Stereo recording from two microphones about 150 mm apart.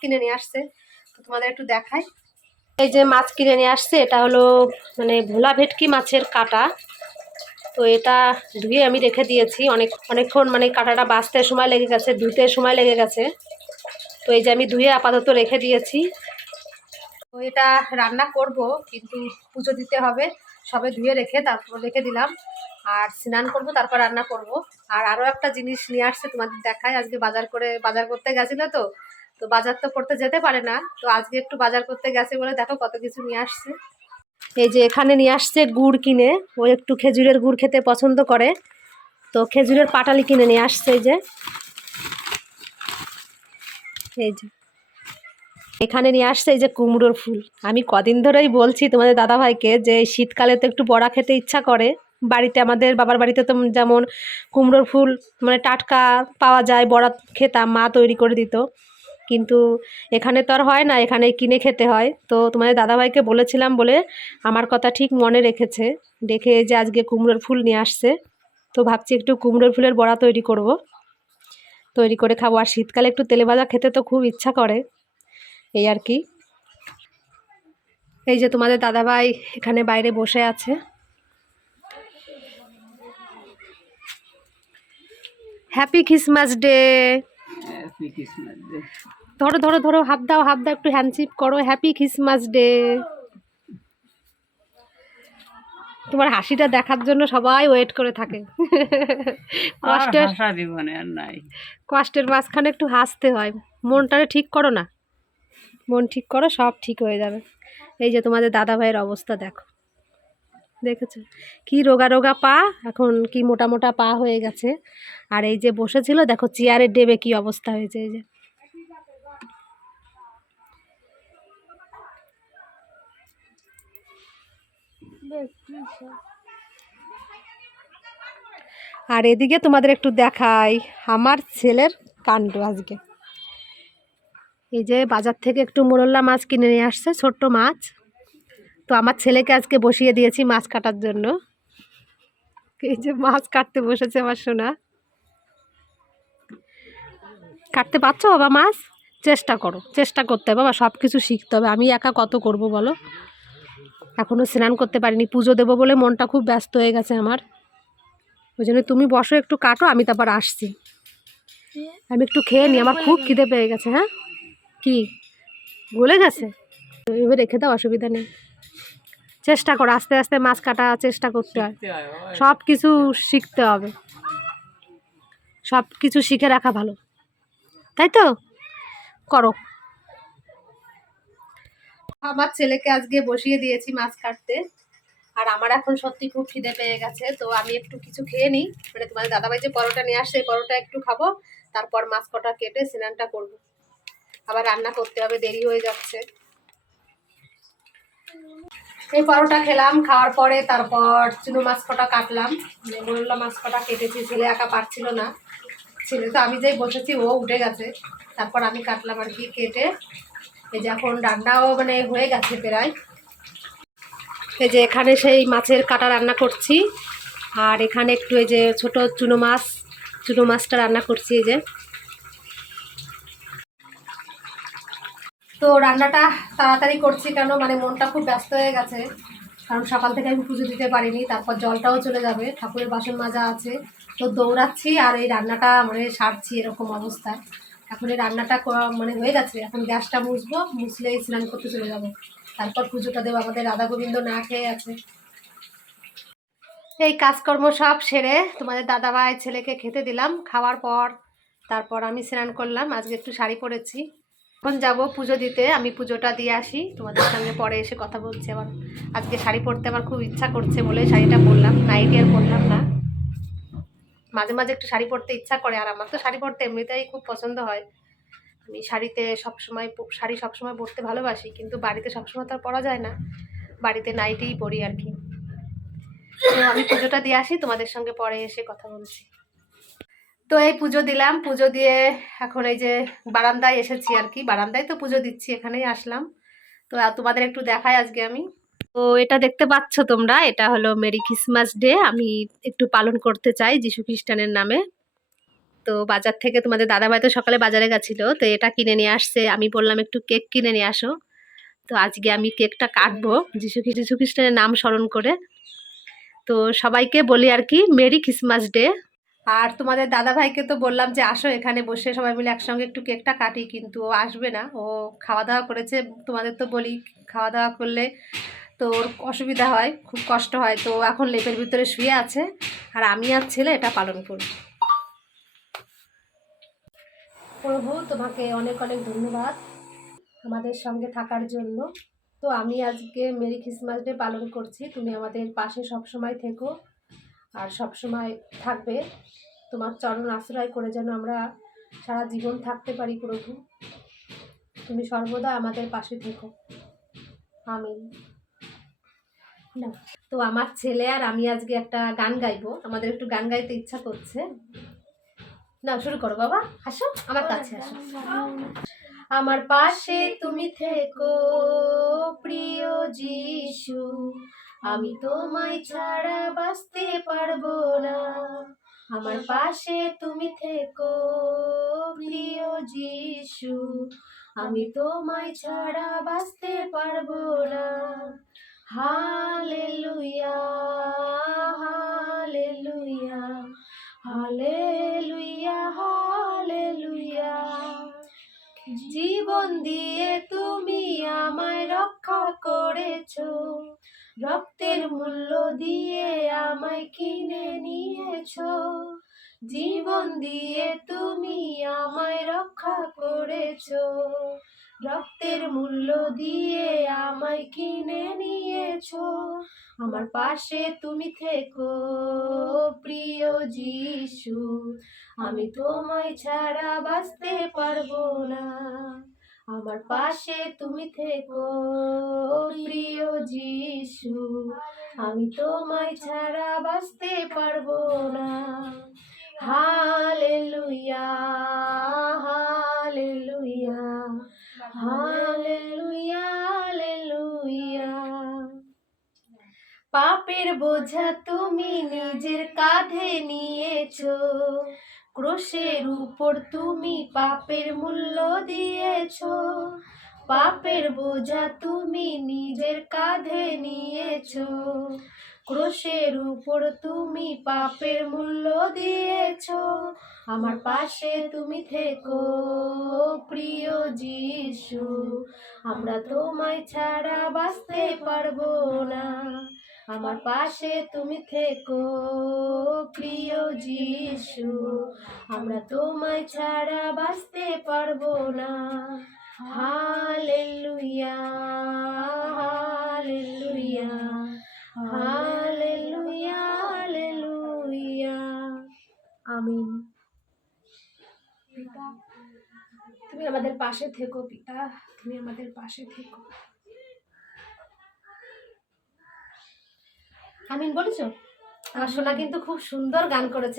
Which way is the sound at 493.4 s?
15° left (ahead or behind).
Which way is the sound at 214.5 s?
Centre (ahead or behind).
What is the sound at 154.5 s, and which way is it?
Speech, 5° left (ahead or behind).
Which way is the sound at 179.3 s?
20° left (ahead or behind).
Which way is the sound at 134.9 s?
Centre (ahead or behind).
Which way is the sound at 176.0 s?
Centre (ahead or behind).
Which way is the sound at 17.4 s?
10° left (ahead or behind).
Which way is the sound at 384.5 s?
10° left (ahead or behind).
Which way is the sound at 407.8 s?
15° left (ahead or behind).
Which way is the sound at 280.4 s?
10° left (ahead or behind).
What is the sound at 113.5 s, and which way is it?
Speech, 30° left (ahead or behind).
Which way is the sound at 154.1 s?
15° left (ahead or behind).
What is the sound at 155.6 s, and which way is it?
Speech, 15° left (ahead or behind).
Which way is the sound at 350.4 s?
15° left (ahead or behind).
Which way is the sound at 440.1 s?
10° left (ahead or behind).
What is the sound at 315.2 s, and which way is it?
Speech, 15° left (ahead or behind).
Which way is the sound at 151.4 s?
25° left (ahead or behind).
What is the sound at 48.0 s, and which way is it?
A woman's voice, 10° left (ahead or behind).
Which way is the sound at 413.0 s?
15° left (ahead or behind).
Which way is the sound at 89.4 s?
Centre (ahead or behind).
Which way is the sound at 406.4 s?
10° left (ahead or behind).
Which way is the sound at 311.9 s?
15° left (ahead or behind).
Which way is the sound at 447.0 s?
15° left (ahead or behind).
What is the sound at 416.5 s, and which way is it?
Female singing, 10° left (ahead or behind).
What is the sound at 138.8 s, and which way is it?
A woman's voice, 10° left (ahead or behind).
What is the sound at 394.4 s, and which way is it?
Speech, 15° left (ahead or behind).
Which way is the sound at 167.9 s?
20° left (ahead or behind).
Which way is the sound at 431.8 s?
15° left (ahead or behind).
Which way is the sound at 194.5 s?
5° left (ahead or behind).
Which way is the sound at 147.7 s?
15° left (ahead or behind).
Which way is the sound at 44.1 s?
Centre (ahead or behind).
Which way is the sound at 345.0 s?
15° left (ahead or behind).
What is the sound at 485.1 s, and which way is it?
Female singing, 15° left (ahead or behind).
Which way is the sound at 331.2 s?
15° left (ahead or behind).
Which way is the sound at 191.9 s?
5° left (ahead or behind).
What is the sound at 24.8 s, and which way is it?
A woman's voice, 10° left (ahead or behind).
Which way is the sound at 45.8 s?
10° left (ahead or behind).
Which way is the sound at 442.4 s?
10° left (ahead or behind).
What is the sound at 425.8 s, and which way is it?
Female singing, 15° left (ahead or behind).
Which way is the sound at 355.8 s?
15° left (ahead or behind).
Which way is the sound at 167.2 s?
20° left (ahead or behind).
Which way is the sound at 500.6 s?
10° left (ahead or behind).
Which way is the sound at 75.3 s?
20° left (ahead or behind).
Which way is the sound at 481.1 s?
15° left (ahead or behind).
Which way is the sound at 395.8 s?
15° left (ahead or behind).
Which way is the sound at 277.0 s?
10° left (ahead or behind).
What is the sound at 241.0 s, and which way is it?
A woman's voice, 10° left (ahead or behind).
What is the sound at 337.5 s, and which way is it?
Speech, 15° left (ahead or behind).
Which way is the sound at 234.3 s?
10° left (ahead or behind).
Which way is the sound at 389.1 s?
15° left (ahead or behind).